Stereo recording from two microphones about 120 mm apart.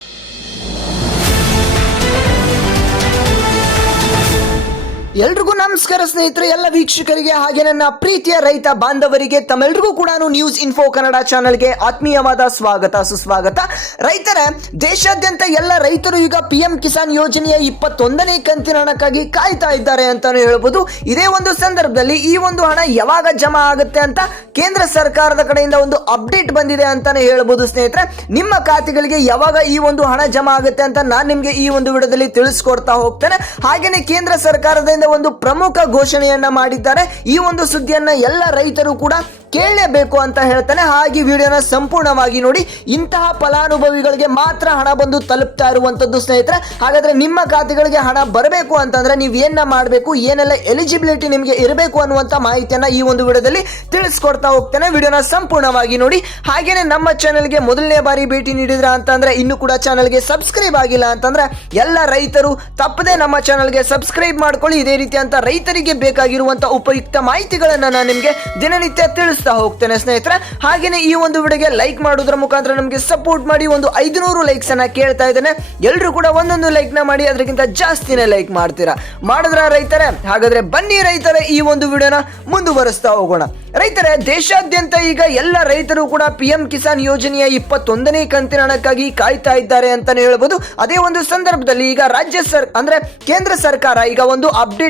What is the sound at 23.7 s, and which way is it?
A man's voice, 20° left (ahead or behind).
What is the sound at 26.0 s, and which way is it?
A man's voice, 35° left (ahead or behind).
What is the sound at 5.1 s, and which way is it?
A man's voice, 40° left (ahead or behind).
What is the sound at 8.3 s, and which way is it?
Speech, 30° left (ahead or behind).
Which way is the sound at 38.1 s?
40° left (ahead or behind).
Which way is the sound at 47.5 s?
35° left (ahead or behind).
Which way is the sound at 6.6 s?
65° left (ahead or behind).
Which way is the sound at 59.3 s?
30° left (ahead or behind).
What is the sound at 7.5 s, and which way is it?
Speech, 40° left (ahead or behind).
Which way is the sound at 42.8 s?
45° left (ahead or behind).